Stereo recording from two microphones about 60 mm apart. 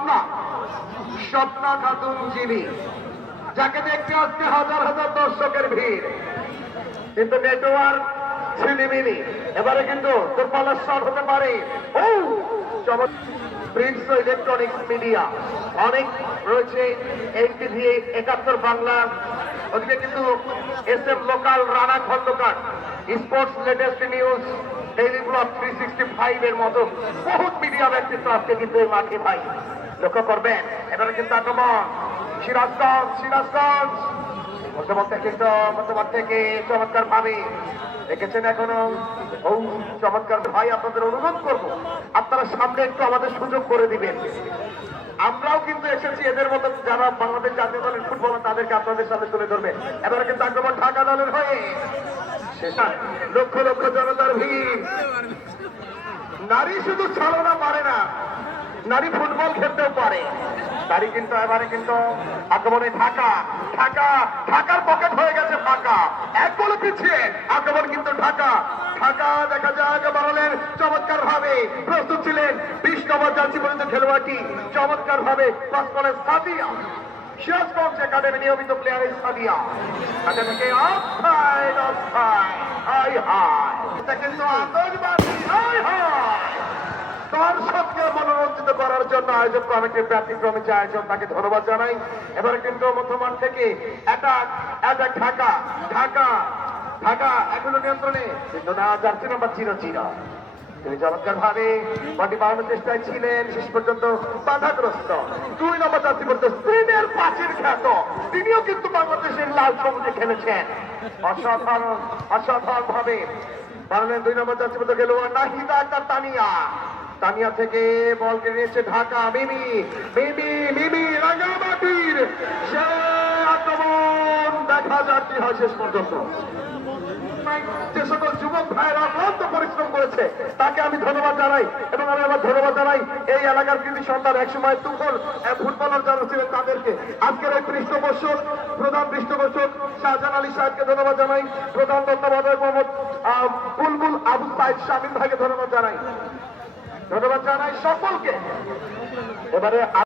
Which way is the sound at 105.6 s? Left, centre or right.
Centre.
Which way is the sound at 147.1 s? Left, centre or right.
Right.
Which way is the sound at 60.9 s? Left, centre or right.
Centre.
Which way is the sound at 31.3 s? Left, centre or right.
Centre.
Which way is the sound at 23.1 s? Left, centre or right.
Centre.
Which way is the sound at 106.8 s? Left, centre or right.
Right.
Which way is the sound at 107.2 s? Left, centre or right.
Right.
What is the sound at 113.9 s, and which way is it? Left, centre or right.
A man's voice, right.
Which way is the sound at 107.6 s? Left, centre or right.
Right.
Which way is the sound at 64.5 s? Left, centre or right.
Centre.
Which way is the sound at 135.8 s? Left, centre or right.
Right.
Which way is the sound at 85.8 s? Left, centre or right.
Right.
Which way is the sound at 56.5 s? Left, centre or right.
Centre.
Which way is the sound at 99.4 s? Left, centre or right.
Centre.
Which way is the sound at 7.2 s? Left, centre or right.
Centre.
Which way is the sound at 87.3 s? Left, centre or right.
Right.